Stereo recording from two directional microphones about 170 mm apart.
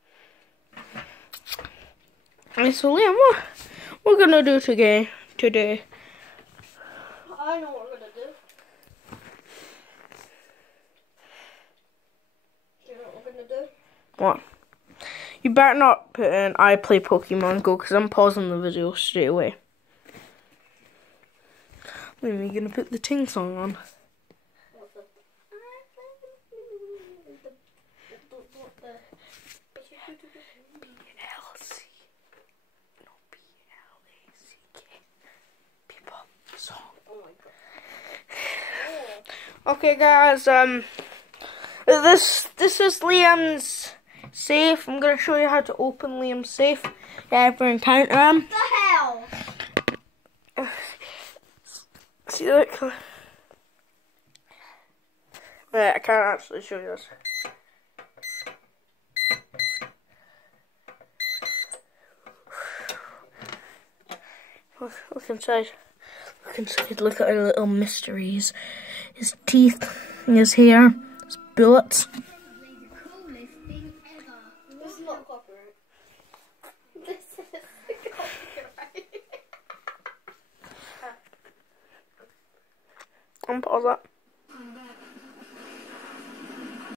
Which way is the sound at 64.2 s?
15° left (ahead or behind).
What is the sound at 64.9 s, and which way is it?
Speech, 5° right (ahead or behind).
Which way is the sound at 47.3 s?
25° right (ahead or behind).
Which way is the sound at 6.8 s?
20° right (ahead or behind).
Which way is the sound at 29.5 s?
55° left (ahead or behind).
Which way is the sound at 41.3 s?
30° right (ahead or behind).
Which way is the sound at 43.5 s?
Centre (ahead or behind).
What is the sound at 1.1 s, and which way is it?
Vehicle, 15° left (ahead or behind).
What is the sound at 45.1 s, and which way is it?
Speech, 15° left (ahead or behind).